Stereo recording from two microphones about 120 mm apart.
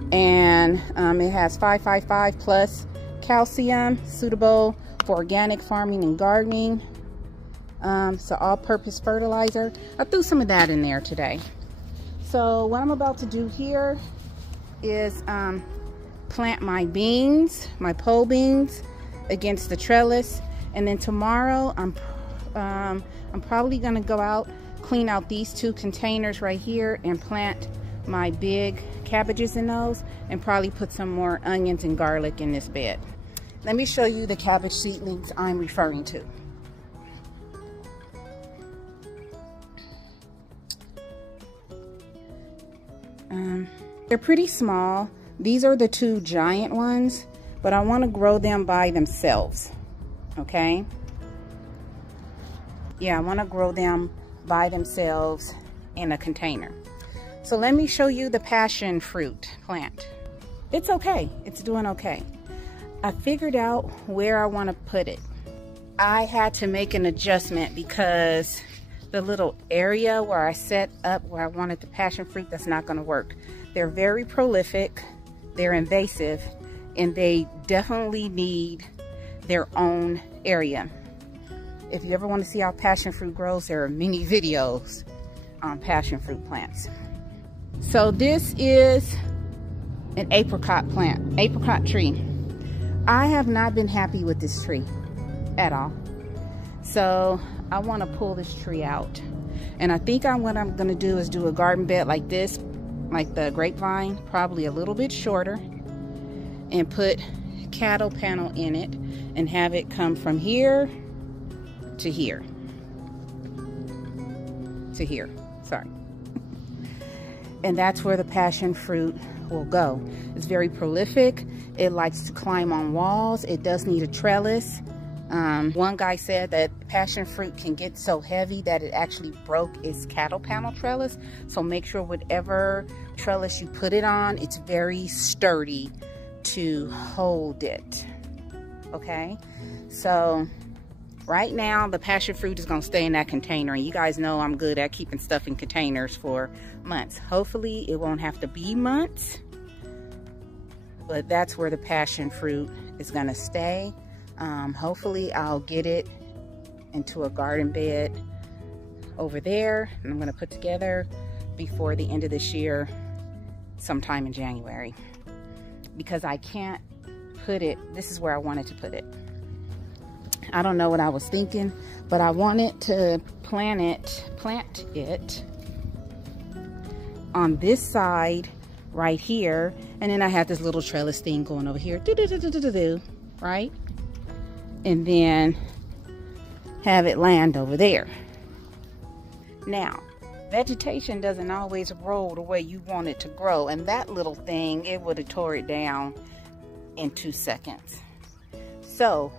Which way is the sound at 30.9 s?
15° left (ahead or behind).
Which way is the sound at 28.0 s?
Centre (ahead or behind).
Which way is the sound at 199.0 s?
20° left (ahead or behind).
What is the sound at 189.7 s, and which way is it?
A woman's voice, 20° left (ahead or behind).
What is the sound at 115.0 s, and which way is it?
Speech, 10° left (ahead or behind).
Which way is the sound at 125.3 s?
Centre (ahead or behind).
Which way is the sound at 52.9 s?
15° left (ahead or behind).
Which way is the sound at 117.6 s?
15° left (ahead or behind).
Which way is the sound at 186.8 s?
20° left (ahead or behind).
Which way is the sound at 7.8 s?
30° left (ahead or behind).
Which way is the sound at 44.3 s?
15° left (ahead or behind).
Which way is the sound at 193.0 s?
25° left (ahead or behind).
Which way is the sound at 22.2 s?
5° right (ahead or behind).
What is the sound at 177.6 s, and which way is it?
A woman's voice, 20° left (ahead or behind).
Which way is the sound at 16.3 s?
Centre (ahead or behind).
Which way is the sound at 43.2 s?
15° left (ahead or behind).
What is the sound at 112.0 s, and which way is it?
Speech, 5° right (ahead or behind).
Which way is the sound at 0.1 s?
30° left (ahead or behind).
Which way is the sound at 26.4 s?
15° right (ahead or behind).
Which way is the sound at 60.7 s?
15° left (ahead or behind).